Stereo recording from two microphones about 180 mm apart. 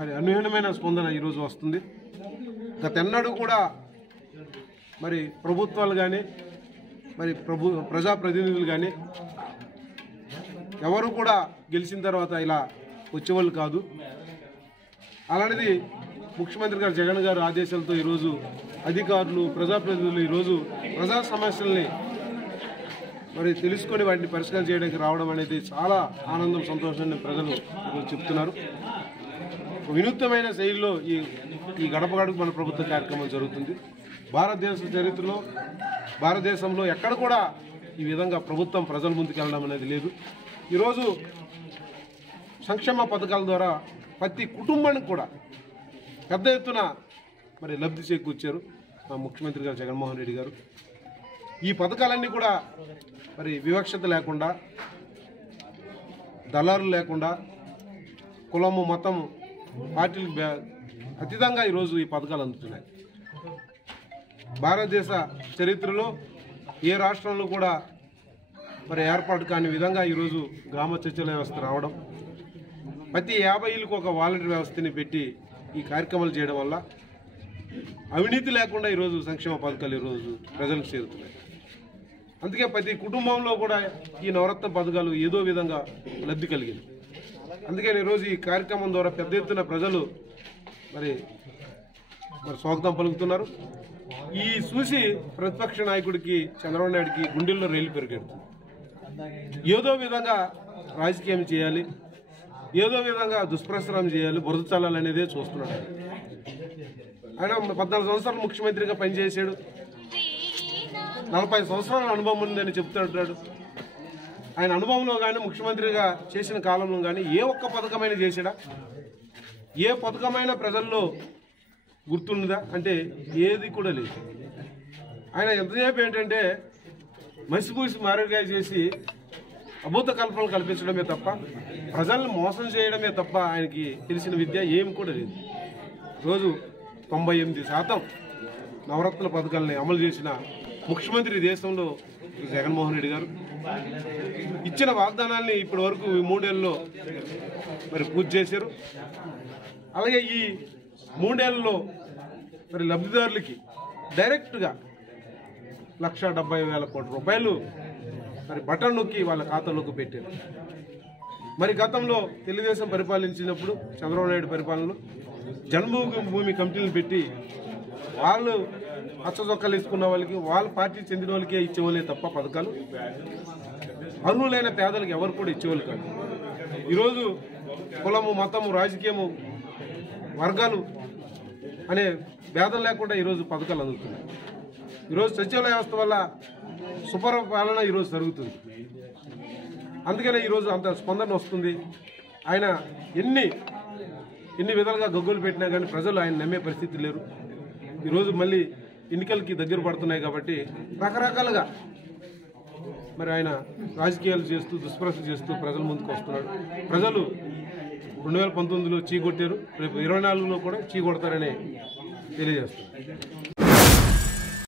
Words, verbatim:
మరి అనూహ్యమైన స్పందన ఈరోజు వస్తుంది. గతెన్నడూ కూడా మరి ప్రభుత్వాలు కానీ మరి ప్రభు ప్రజాప్రతినిధులు కానీ ఎవరు కూడా గెలిచిన తర్వాత ఇలా వచ్చేవాళ్ళు కాదు. అలాంటిది ముఖ్యమంత్రి గారు జగన్ గారు ఆదేశాలతో ఈరోజు అధికారులు ప్రజాప్రతినిధులు ఈరోజు ప్రజా సమస్యల్ని మరి తెలుసుకొని వాటిని పరిష్కారం చేయడానికి రావడం అనేది చాలా ఆనందం సంతోషాన్ని ప్రజలు చెప్తున్నారు. వినూత్నమైన శైలిలో ఈ ఈ గడప గడప మన ప్రభుత్వ కార్యక్రమం జరుగుతుంది. భారతదేశ చరిత్రలో భారతదేశంలో ఎక్కడ కూడా ఈ విధంగా ప్రభుత్వం ప్రజల ముందుకు వెళ్ళడం అనేది లేదు. ఈరోజు సంక్షేమ పథకాల ద్వారా ప్రతి కుటుంబానికి కూడా పెద్ద ఎత్తున మరి లబ్ధి చేకూర్చారు మా ముఖ్యమంత్రి గారు జగన్మోహన్ రెడ్డి గారు. ఈ పథకాలన్నీ కూడా మరి వివక్షత లేకుండా, దళారులు లేకుండా, కులము మతం పార్టీలకు అతీతంగా ఈరోజు ఈ పథకాలు అందుతున్నాయి. భారతదేశ చరిత్రలో ఏ రాష్ట్రంలో కూడా మరి ఏర్పాటు కాని విధంగా ఈరోజు గ్రామ సచివాలయ వ్యవస్థ రావడం, ప్రతి యాభై ఇళ్ళకు ఒక వాలంటీర్ వ్యవస్థని పెట్టి ఈ కార్యక్రమాలు చేయడం వల్ల అవినీతి లేకుండా ఈరోజు సంక్షేమ పథకాలు ఈరోజు ప్రజలకు చేరుతున్నాయి. అందుకే ప్రతి కుటుంబంలో కూడా ఈ నవరత్న పథకాలు ఏదో విధంగా లబ్ధి కలిగింది. అందుకని ఈరోజు ఈ కార్యక్రమం ద్వారా పెద్ద ఎత్తున ప్రజలు మరి మరి స్వాగతం పలుకుతున్నారు. ఈ చూసి ప్రతిపక్ష నాయకుడికి చంద్రబాబు నాయుడికి గుండెల్లో రైలు పెరిగెడుతుంది. ఏదో విధంగా రాజకీయం చేయాలి, ఏదో విధంగా దుష్ప్రచారం చేయాలి, బురద చల్లాలనేదే చూస్తున్నాడు. ఆయన పద్నాలుగు సంవత్సరాలు ముఖ్యమంత్రిగా పనిచేశాడు, నలభై సంవత్సరాల అనుభవం ఉందని చెప్తుంటాడు. ఆయన అనుభవంలో కానీ ముఖ్యమంత్రిగా చేసిన కాలంలో కానీ ఏ ఒక్క పథకమైన చేశాడా? ఏ పథకమైన ప్రజల్లో గుర్తుందా అంటే ఏది కూడా లేదు. ఆయన ఎంతసేపు ఏంటంటే మసిపూసి మారేడుకాయ చేసి అభూత కల్పనలు కల్పించడమే తప్ప ప్రజల్ని మోసం చేయడమే తప్ప ఆయనకి తెలిసిన విద్య ఏమి కూడా లేదు. రోజు తొంభై ఎనిమిది శాతం నవరత్న పథకాలని అమలు చేసిన ముఖ్యమంత్రి దేశంలో జగన్మోహన్ రెడ్డి గారు. ఇచ్చిన వాగ్దానాల్ని ఇప్పటి వరకు ఈ మూడేళ్లలో మరి పూర్తి చేశారు. అలాగే ఈ మూడేళ్లలో మరి లబ్ధిదారులకి డైరెక్ట్గా లక్ష డెబ్బై వేల కోట్ల రూపాయలు మరి బటన్ నొక్కి వాళ్ళ ఖాతాలోకి పెట్టారు. మరి గతంలో తెలుగుదేశం పరిపాలించినప్పుడు చంద్రబాబు నాయుడు పరిపాలనలో జన్మభూమి కమిటీలను పెట్టి వాళ్ళు అచ్చచొక్కలు వేసుకున్న వాళ్ళకి వాళ్ళ పార్టీ చెందిన వాళ్ళకే ఇచ్చేవాళ్ళే తప్ప పథకాలు అర్హులైన పేదలకు ఎవరు కూడా ఇచ్చేవాళ్ళు కాదు. ఈరోజు కులము మతము రాజకీయము వర్గాలు అనే భేదం లేకుండా ఈరోజు పథకాలు అందుతున్నాయి. ఈరోజు సచివాలయ వ్యవస్థ వల్ల సుపరిపాలన ఈరోజు జరుగుతుంది. అందుకనే ఈరోజు అంత స్పందన వస్తుంది. ఆయన ఎన్ని ఎన్ని విధాలుగా గొగ్గులు పెట్టినా కానీ ప్రజలు ఆయన నమ్మే పరిస్థితి లేరు. ఈరోజు మళ్ళీ ఎన్నికలకి దగ్గర పడుతున్నాయి కాబట్టి రకరకాలుగా మరి ఆయన రాజకీయాలు చేస్తూ దుష్ప్రచారం చేస్తూ ప్రజల ముందుకు వస్తున్నాడు. ప్రజలు రెండు వేల పంతొమ్మిదిలో చీకొట్టారు, రేపు ఇరవై నాలుగులో కూడా చీకొడతారని తెలియజేస్తారు.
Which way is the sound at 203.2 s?
10° left (ahead or behind).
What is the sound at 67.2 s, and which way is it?
A man's voice, 15° left (ahead or behind).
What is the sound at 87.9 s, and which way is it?
A man's voice, 15° left (ahead or behind).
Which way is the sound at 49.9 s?
15° left (ahead or behind).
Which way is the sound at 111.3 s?
10° left (ahead or behind).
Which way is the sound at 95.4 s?
15° left (ahead or behind).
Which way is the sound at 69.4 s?
35° left (ahead or behind).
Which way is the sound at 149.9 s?
10° left (ahead or behind).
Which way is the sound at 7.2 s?
5° left (ahead or behind).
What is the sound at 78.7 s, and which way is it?
A man's voice, 5° left (ahead or behind).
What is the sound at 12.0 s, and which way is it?
A man's voice, 5° left (ahead or behind).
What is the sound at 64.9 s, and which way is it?
A man's voice, 35° left (ahead or behind).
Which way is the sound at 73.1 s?
35° left (ahead or behind).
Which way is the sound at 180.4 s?
10° left (ahead or behind).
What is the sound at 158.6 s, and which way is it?
A man's voice, 10° left (ahead or behind).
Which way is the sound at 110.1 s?
25° right (ahead or behind).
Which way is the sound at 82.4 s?
10° left (ahead or behind).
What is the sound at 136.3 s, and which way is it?
A man's voice, 10° left (ahead or behind).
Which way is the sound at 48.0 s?
35° left (ahead or behind).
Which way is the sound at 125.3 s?
10° left (ahead or behind).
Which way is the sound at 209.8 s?
10° left (ahead or behind).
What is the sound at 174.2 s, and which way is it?
A man's voice, 10° left (ahead or behind).